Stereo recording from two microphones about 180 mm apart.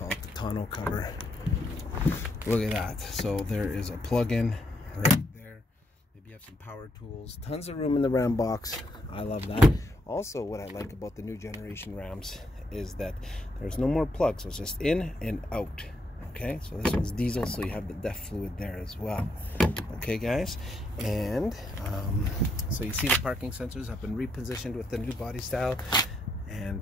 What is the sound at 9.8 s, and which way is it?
Speech, 15° left (ahead or behind).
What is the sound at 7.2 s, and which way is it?
Speech, 35° left (ahead or behind).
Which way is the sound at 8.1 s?
20° left (ahead or behind).